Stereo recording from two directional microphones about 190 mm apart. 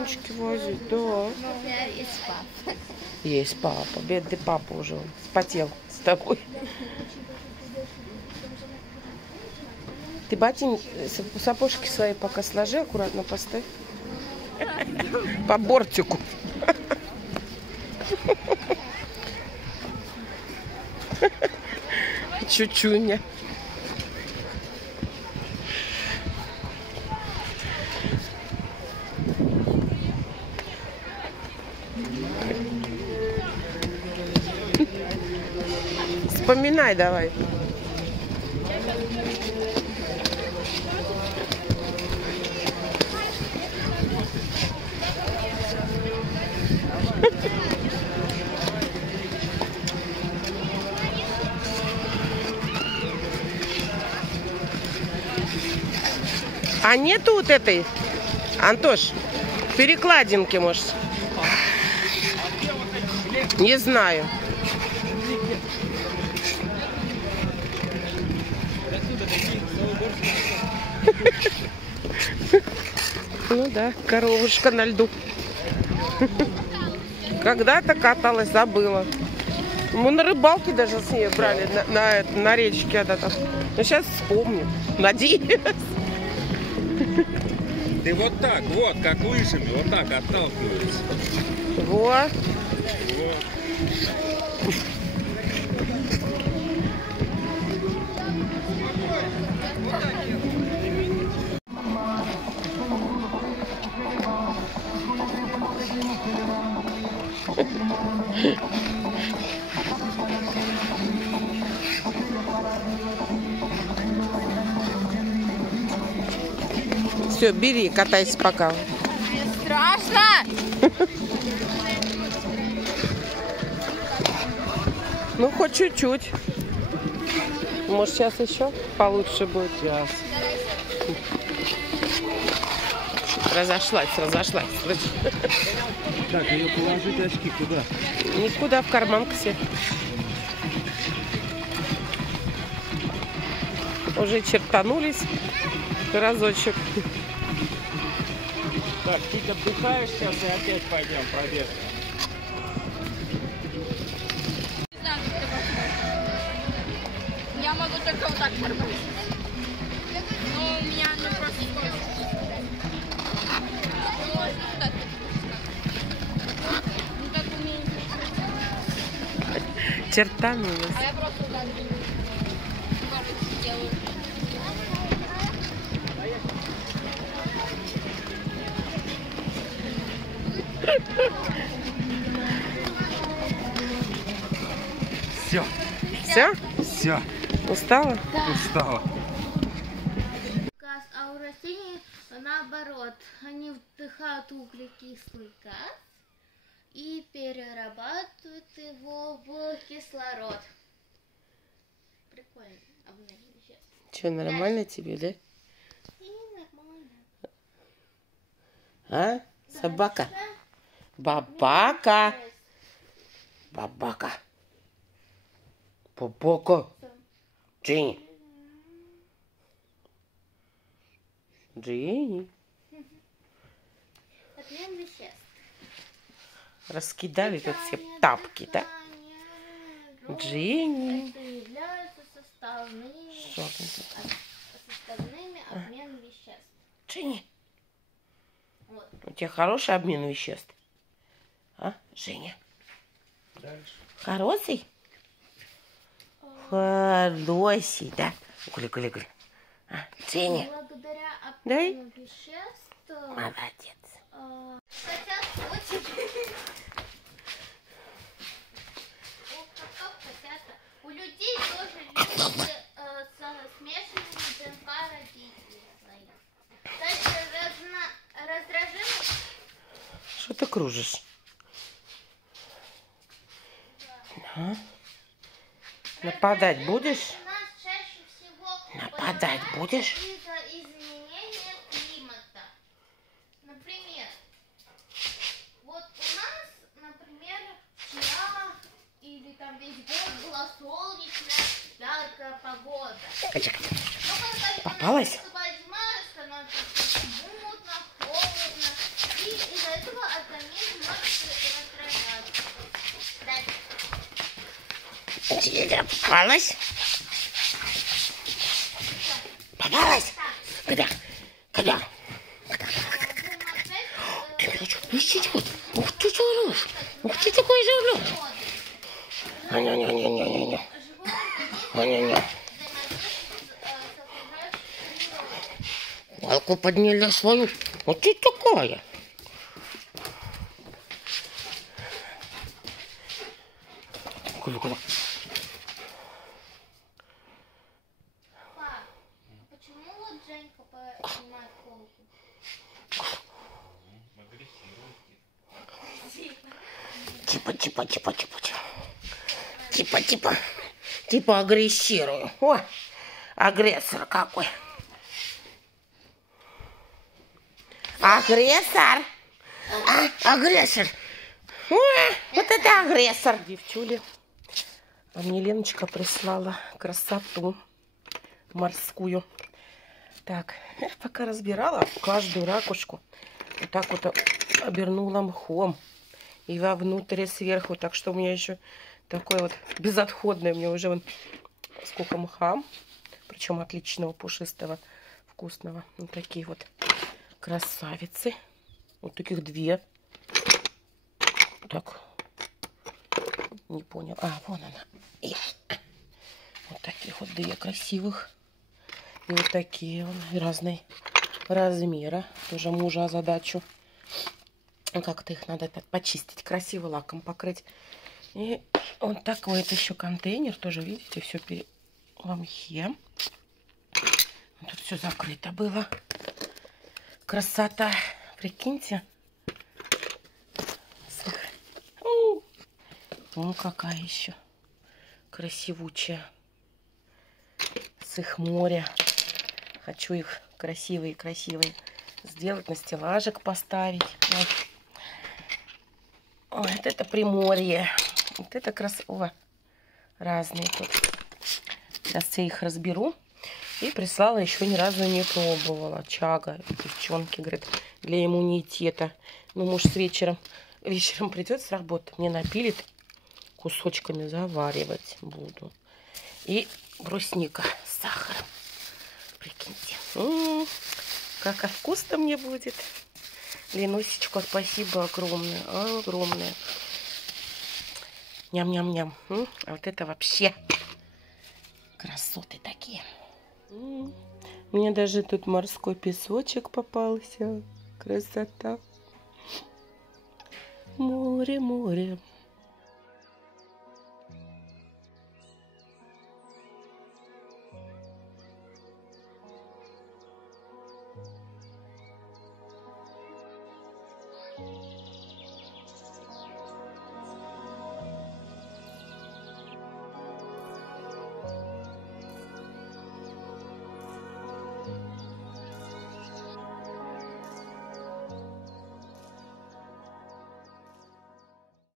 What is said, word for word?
Возят, да. Ну, у меня есть папа. Есть папа. Бедный папа уже вспотел с тобой. Ты ботинки, сапожки свои пока сложи, аккуратно поставь. По бортику. Чучуня. Вспоминай давай. А нету вот этой, Антош, перекладинки, может? Не знаю. Ну да, коровушка на льду. Когда-то каталась, забыла. Мы на рыбалке даже с ней брали, на, на, на речке. Да, там. Но сейчас вспомню, надеюсь. Ты вот так, вот, как лыжами, вот так отталкиваешься. Вот. Вот. Все, бери, катайся пока. Мне страшно. Ну, хоть чуть-чуть. Может, сейчас еще получше будет. Сейчас. Разошлась, разошлась. Так, ее положить очки куда? Никуда, в карман к себе. Уже чертанулись разочек. Так, чуть отдыхаешь сейчас и опять пойдем пробежать. Я могу только вот так пробежать. Но у меня ну просто скорость. Ну, можно вот так. Ну, так умею. Чертанулись. А я просто вот так делаю. Все. Все? Все. Устала? Да. Устала. А у растений наоборот. Они вдыхают углекислый газ и перерабатывают его в кислород. Прикольно. Обновили. Что, нормально тебе, да? И нормально. А? Собака? Бабака. Бабака. Бабака. Дженни. Дженни. Раскидали тут все тапки, да? Дженни. Составными обмен веществ. Дженни. Вот. У тебя хороший обмен веществ. А, Женя? Дальше. Хороший? Хороший, да? Гули, гули, гули. А, Женя? Благодаря обмену веществ... Молодец. А... Хотят очень... У котов хотят... У людей тоже люди э, со смешанными ДНК родителей своих. Що ти кружиш? А? Нападать будешь? Нападать будешь? Изменение климата. Например, вот у нас, например, вчера или там весь год была солнечная, яркая погода. Но попалась? Зима становится мутно, холодно, и из-за этого организм может раздражаться. Деда попалась? Попалась? Когда? Когда? Когда? Ты меня что, пустить? Ух ты, что орешь? Ух ты, такой журлёк. Не-не-не-не-не-не. Не-не-не. Палку подняли свою. Вот ты такая. Куда-куда? Женька поднимает полку. Типа, типа, типа, типа, типа. Типа, типа. Типа агрессирую. О, агрессор какой. Агрессор. А, агрессор. О, вот это агрессор. Девчули. А мне Леночка прислала красоту морскую. Так, пока разбирала каждую ракушку, вот так вот обернула мхом и вовнутрь и сверху. Так что у меня еще такое вот безотходное, у меня уже вон сколько мха, причем отличного, пушистого, вкусного. Вот такие вот красавицы. Вот таких две. Так, не понял. А, вон она. И вот таких вот две красивых. И вот такие он разные размера. Тоже мужа задачу. Как-то их надо опять почистить, красиво лаком покрыть. И вот такой это еще контейнер. Тоже, видите, все в мхе. Тут все закрыто было. Красота. Прикиньте. О, какая еще красивучая. С их моря. Хочу их красивые-красивые сделать, на стеллажик поставить. Вот. Вот это приморье. Вот это красота. Разные тут. Сейчас я их разберу. И прислала, еще ни разу не пробовала. Чага. Девчонки, говорят, для иммунитета. Ну, муж с вечером, вечером придет с работы, мне напилит, кусочками заваривать буду. И брусника с сахаром. Прикиньте. М-м-м, как вкусно мне будет. Ленусечка, спасибо огромное. Огромное. Ням-ням-ням. А вот это вообще красоты такие. М-м. Мне даже тут морской песочек попался. Красота. Море, море.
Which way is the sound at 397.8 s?
Centre (ahead or behind).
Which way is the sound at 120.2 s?
Centre (ahead or behind).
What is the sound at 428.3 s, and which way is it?
Speech, centre (ahead or behind).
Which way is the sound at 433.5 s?
15° right (ahead or behind).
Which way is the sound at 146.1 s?
Centre (ahead or behind).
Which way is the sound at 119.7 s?
10° left (ahead or behind).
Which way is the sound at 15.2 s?
15° left (ahead or behind).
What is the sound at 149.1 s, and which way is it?
Speech, 25° right (ahead or behind).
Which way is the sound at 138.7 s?
5° right (ahead or behind).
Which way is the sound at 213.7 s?
Centre (ahead or behind).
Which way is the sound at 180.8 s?
5° left (ahead or behind).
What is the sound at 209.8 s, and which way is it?
A child's voice, 10° left (ahead or behind).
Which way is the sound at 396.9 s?
Centre (ahead or behind).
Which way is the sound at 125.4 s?
5° left (ahead or behind).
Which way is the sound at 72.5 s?
10° left (ahead or behind).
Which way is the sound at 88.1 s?
60° left (ahead or behind).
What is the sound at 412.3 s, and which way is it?
Speech, 15° right (ahead or behind).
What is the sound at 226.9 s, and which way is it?
Speech, centre (ahead or behind).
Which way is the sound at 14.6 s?
Centre (ahead or behind).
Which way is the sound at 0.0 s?
15° left (ahead or behind).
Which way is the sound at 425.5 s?
Centre (ahead or behind).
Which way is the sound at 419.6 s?
60° left (ahead or behind).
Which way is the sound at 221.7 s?
Centre (ahead or behind).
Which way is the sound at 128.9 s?
5° right (ahead or behind).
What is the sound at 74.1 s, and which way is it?
Speech, 10° left (ahead or behind).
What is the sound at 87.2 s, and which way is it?
Speech, 5° left (ahead or behind).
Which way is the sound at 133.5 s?
5° left (ahead or behind).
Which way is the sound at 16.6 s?
5° left (ahead or behind).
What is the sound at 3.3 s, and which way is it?
Speech, 25° left (ahead or behind).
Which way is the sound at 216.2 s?
Centre (ahead or behind).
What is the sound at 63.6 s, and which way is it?
Speech, 15° left (ahead or behind).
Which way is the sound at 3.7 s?
10° left (ahead or behind).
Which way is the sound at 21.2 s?
10° left (ahead or behind).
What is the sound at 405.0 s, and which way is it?
Speech, centre (ahead or behind).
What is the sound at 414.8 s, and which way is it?
Speech, 5° left (ahead or behind).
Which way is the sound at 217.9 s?
Centre (ahead or behind).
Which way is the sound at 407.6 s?
Centre (ahead or behind).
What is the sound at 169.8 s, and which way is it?
Music, 10° left (ahead or behind).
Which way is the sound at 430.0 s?
Centre (ahead or behind).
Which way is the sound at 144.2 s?
5° left (ahead or behind).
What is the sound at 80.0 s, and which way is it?
Speech, 5° left (ahead or behind).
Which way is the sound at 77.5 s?
10° left (ahead or behind).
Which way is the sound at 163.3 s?
15° left (ahead or behind).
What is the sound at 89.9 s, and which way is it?
Speech, 75° left (ahead or behind).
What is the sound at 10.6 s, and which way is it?
Speech, 15° left (ahead or behind).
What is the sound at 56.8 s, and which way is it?
Speech, 10° left (ahead or behind).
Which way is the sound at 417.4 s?
10° right (ahead or behind).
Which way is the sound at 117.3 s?
5° right (ahead or behind).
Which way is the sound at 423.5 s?
15° right (ahead or behind).